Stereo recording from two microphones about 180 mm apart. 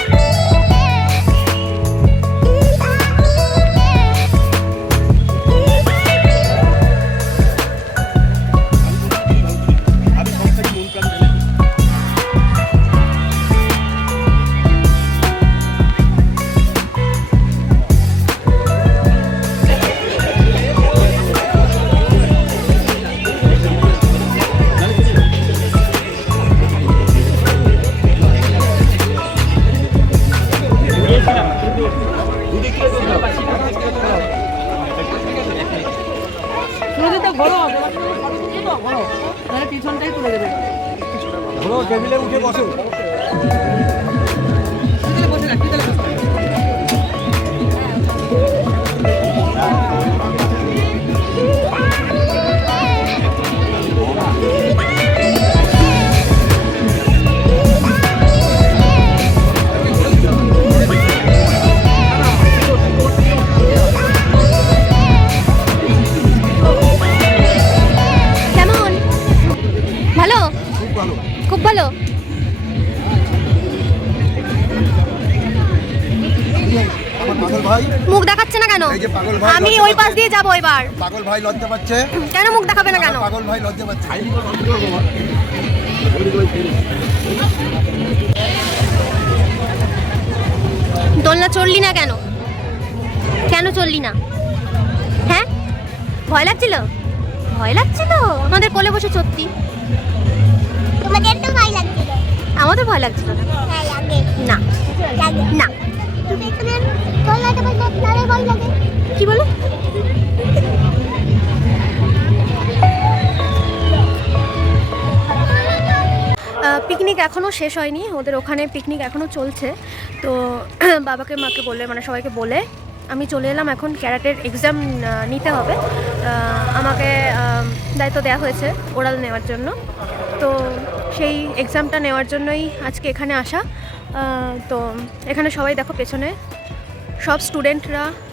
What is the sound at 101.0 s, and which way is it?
Children playing, centre (ahead or behind).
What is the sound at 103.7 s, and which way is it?
Speech, centre (ahead or behind).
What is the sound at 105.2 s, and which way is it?
Speech, 10° left (ahead or behind).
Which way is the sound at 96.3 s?
10° left (ahead or behind).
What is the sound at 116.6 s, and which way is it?
Speech, centre (ahead or behind).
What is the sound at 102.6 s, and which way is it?
Speech, 15° left (ahead or behind).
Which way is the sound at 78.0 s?
Centre (ahead or behind).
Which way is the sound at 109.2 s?
25° left (ahead or behind).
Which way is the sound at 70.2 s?
Centre (ahead or behind).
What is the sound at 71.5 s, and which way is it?
Speech, 5° right (ahead or behind).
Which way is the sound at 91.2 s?
5° right (ahead or behind).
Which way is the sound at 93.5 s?
5° left (ahead or behind).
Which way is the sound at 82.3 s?
15° left (ahead or behind).